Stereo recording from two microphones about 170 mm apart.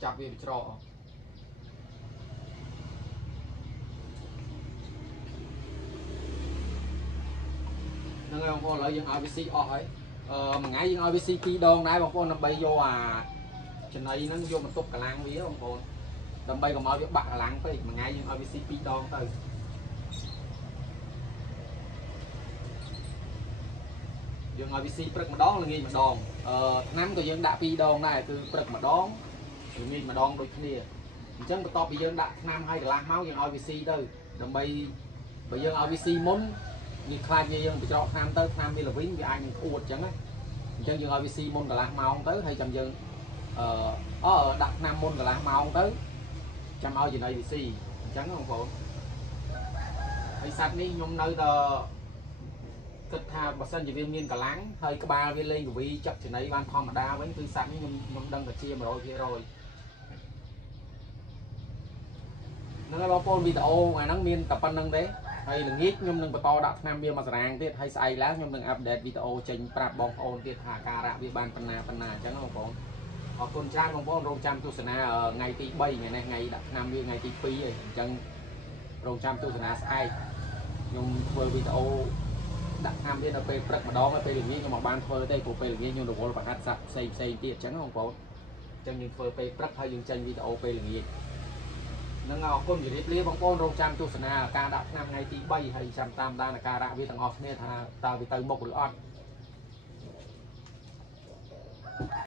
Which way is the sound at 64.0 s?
25° left (ahead or behind).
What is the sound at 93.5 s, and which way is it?
Speech, 25° left (ahead or behind).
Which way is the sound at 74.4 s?
25° left (ahead or behind).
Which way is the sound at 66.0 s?
25° left (ahead or behind).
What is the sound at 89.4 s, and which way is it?
Speech, 25° left (ahead or behind).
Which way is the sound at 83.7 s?
25° left (ahead or behind).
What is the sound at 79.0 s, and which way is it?
Speech, 25° left (ahead or behind).